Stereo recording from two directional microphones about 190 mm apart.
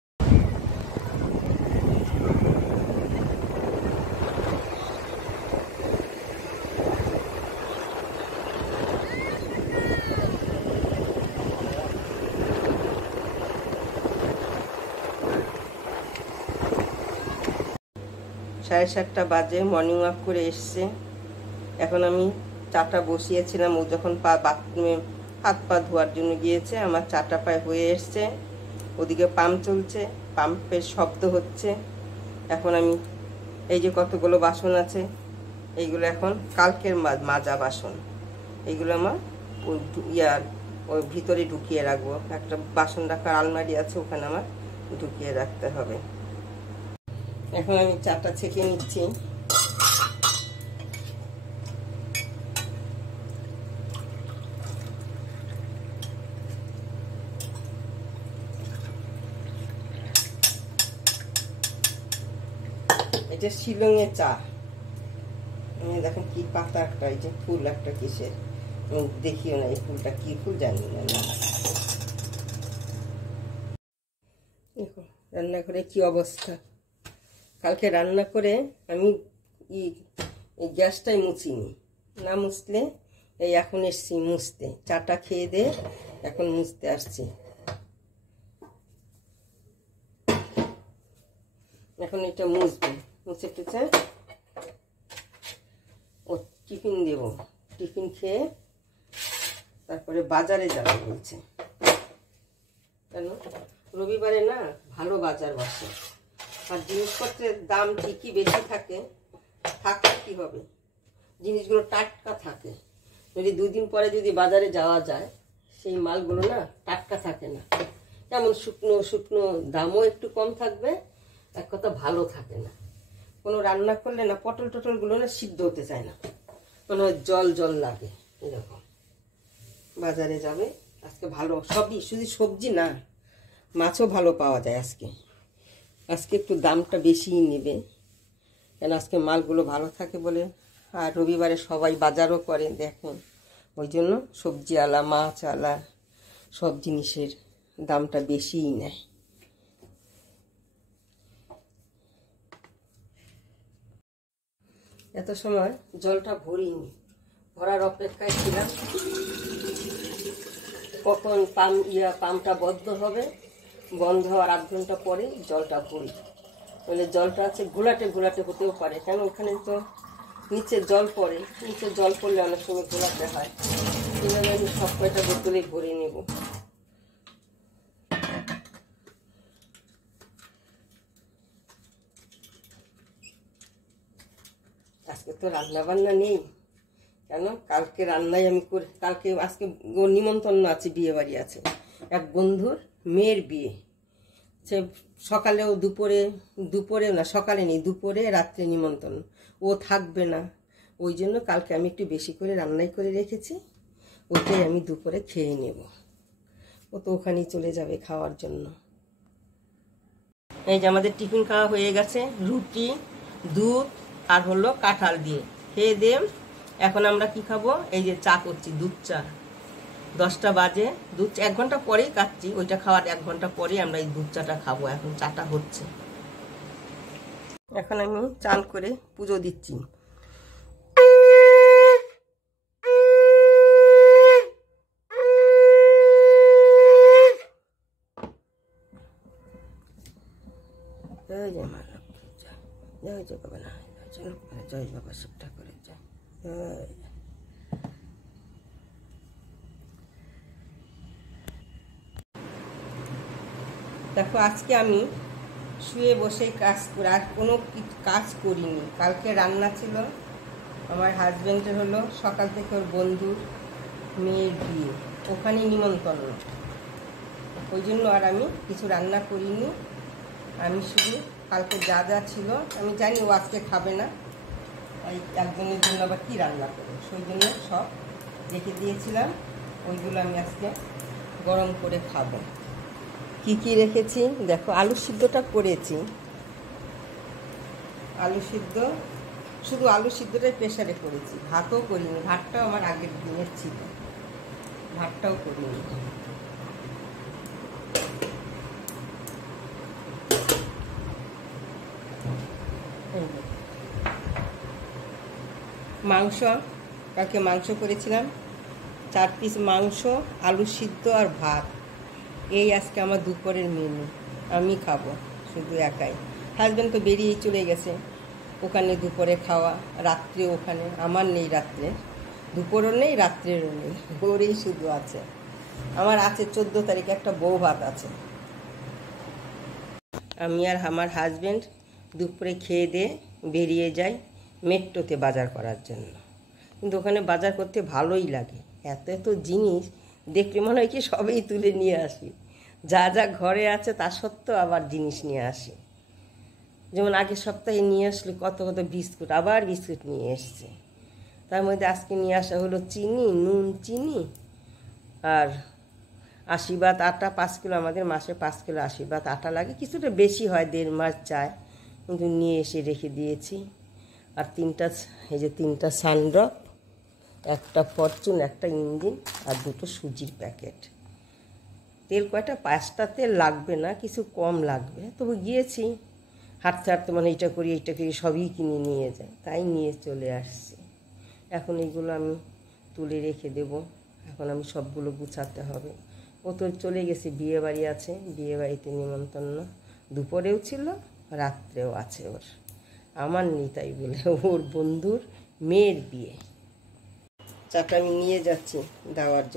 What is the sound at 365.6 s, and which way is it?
Speech, 15° left (ahead or behind).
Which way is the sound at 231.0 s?
15° left (ahead or behind).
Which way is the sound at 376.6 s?
Centre (ahead or behind).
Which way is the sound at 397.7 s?
45° left (ahead or behind).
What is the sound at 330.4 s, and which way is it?
Speech, centre (ahead or behind).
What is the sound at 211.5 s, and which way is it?
Speech, centre (ahead or behind).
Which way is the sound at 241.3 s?
10° left (ahead or behind).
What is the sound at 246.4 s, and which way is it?
Speech, 15° left (ahead or behind).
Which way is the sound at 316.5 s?
35° right (ahead or behind).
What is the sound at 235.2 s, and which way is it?
Shofar, 20° left (ahead or behind).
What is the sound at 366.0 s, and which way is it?
A woman's voice, 35° left (ahead or behind).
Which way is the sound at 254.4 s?
55° right (ahead or behind).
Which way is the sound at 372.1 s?
5° left (ahead or behind).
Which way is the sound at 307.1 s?
30° right (ahead or behind).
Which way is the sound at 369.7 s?
Centre (ahead or behind).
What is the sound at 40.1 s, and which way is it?
Speech, 5° left (ahead or behind).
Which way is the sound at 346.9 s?
5° left (ahead or behind).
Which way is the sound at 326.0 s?
20° right (ahead or behind).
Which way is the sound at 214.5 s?
5° right (ahead or behind).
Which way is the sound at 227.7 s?
10° left (ahead or behind).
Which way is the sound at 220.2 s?
Centre (ahead or behind).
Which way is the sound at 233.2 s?
15° left (ahead or behind).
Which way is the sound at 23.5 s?
5° left (ahead or behind).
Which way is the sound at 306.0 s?
50° right (ahead or behind).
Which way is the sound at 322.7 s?
30° right (ahead or behind).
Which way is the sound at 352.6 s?
Centre (ahead or behind).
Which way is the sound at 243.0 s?
15° left (ahead or behind).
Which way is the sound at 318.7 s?
30° right (ahead or behind).